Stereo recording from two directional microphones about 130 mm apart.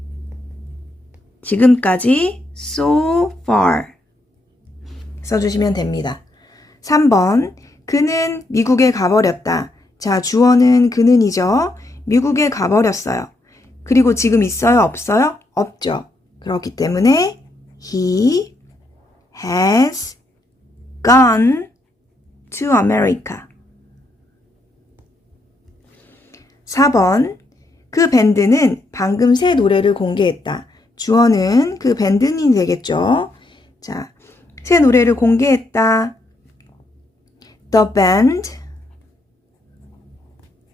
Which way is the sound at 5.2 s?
25° left (ahead or behind).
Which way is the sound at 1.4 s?
10° left (ahead or behind).